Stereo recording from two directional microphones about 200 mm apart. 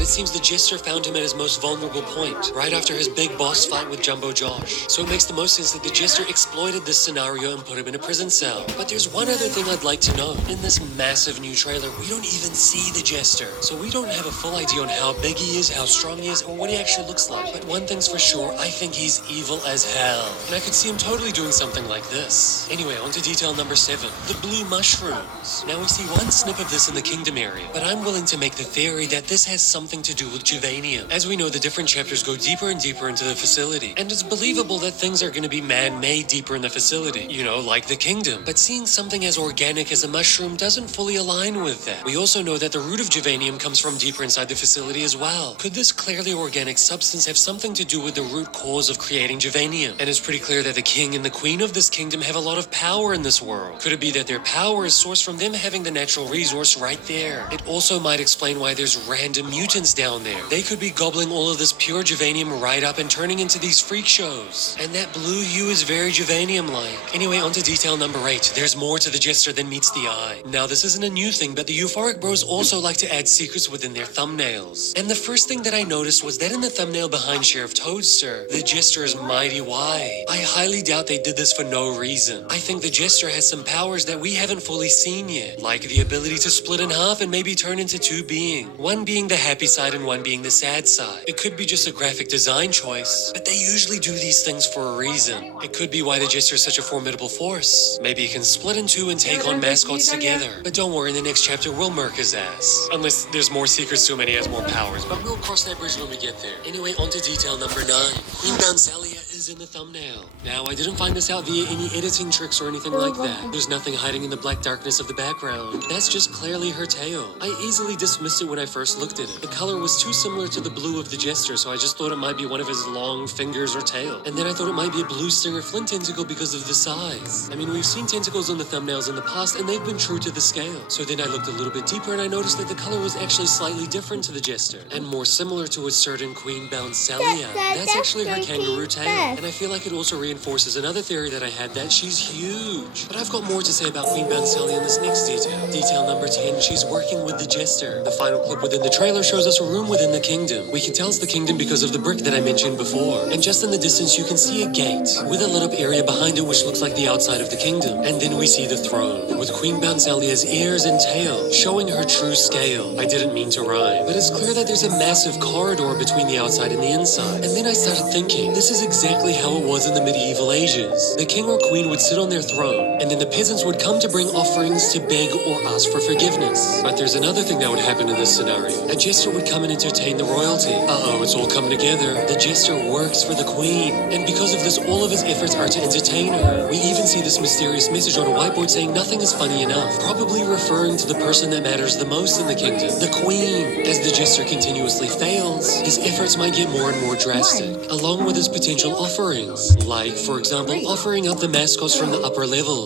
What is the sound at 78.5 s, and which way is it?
Speech, 50° right (ahead or behind).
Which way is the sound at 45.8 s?
50° right (ahead or behind).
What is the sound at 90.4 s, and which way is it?
Speech, 50° right (ahead or behind).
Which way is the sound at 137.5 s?
35° right (ahead or behind).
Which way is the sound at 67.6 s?
50° right (ahead or behind).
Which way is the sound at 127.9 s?
25° right (ahead or behind).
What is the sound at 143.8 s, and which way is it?
Speech, 30° right (ahead or behind).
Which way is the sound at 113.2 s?
25° right (ahead or behind).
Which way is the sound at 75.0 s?
50° right (ahead or behind).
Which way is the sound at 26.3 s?
50° right (ahead or behind).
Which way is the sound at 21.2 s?
50° right (ahead or behind).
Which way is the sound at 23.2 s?
50° right (ahead or behind).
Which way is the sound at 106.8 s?
25° right (ahead or behind).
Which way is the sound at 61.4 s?
50° right (ahead or behind).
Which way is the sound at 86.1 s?
50° right (ahead or behind).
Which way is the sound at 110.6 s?
25° right (ahead or behind).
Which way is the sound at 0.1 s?
50° right (ahead or behind).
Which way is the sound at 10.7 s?
50° right (ahead or behind).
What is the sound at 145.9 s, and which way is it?
Speech, 25° right (ahead or behind).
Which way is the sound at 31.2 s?
50° right (ahead or behind).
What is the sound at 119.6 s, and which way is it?
Speech, 25° right (ahead or behind).